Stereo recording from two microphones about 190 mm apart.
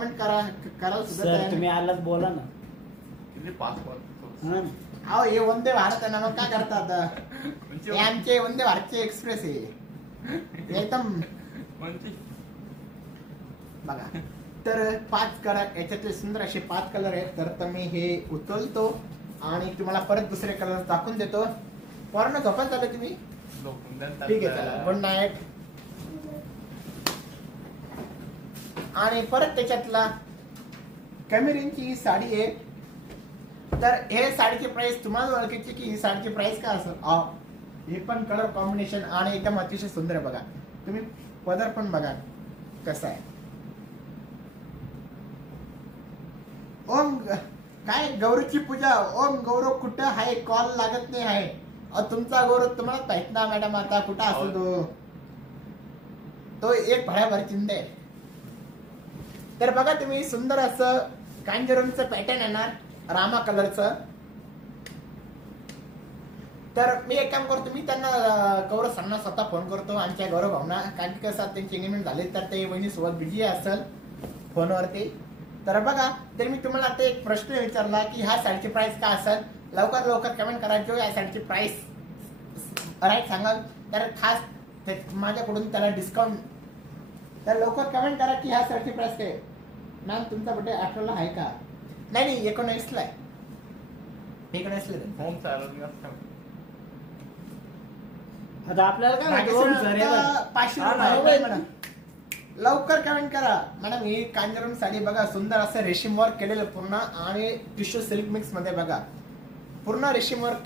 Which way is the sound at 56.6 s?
20° right (ahead or behind).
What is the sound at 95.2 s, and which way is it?
Speech, 15° right (ahead or behind).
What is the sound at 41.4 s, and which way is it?
Speech, 15° right (ahead or behind).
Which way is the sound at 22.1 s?
20° right (ahead or behind).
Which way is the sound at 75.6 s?
15° right (ahead or behind).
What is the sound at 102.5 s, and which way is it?
Speech, 15° right (ahead or behind).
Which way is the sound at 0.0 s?
15° right (ahead or behind).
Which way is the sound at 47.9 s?
15° right (ahead or behind).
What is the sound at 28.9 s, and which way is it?
Speech, 20° right (ahead or behind).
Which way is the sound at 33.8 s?
20° right (ahead or behind).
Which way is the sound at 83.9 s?
20° right (ahead or behind).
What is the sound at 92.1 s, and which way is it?
A woman's voice, 20° right (ahead or behind).